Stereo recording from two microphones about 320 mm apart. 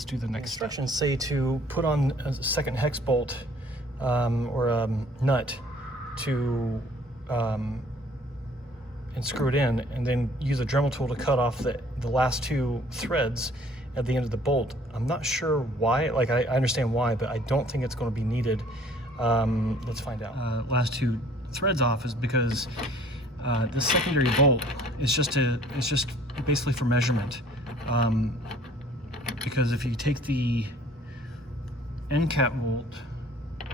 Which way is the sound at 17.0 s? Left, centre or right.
Centre.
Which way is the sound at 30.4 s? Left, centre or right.
Right.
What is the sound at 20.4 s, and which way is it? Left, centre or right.
Speech, right.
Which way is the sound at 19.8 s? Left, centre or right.
Centre.